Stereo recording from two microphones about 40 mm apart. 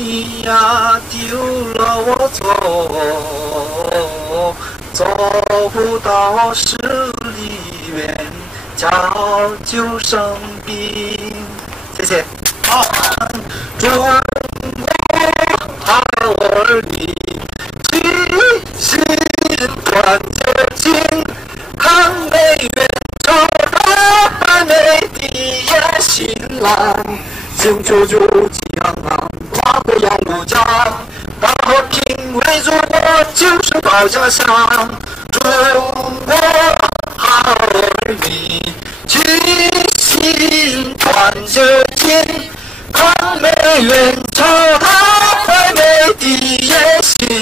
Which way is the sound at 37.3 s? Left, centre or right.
Right.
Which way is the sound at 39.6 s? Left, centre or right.
Centre.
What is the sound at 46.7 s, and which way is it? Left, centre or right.
Music, centre.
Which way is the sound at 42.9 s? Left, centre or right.
Centre.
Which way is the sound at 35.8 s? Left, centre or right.
Centre.